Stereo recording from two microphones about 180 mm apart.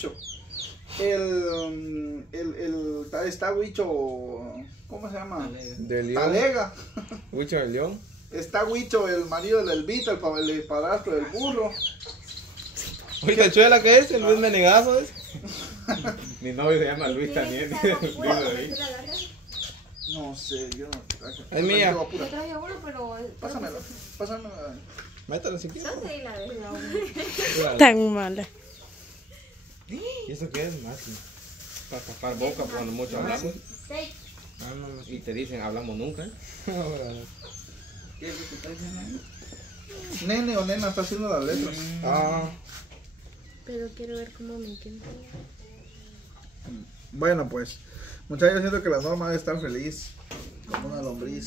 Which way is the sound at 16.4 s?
75° right (ahead or behind).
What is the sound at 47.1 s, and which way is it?
Speech, 10° left (ahead or behind).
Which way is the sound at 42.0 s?
50° right (ahead or behind).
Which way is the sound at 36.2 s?
55° right (ahead or behind).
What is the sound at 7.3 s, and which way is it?
Speech, 50° right (ahead or behind).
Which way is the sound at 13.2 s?
45° right (ahead or behind).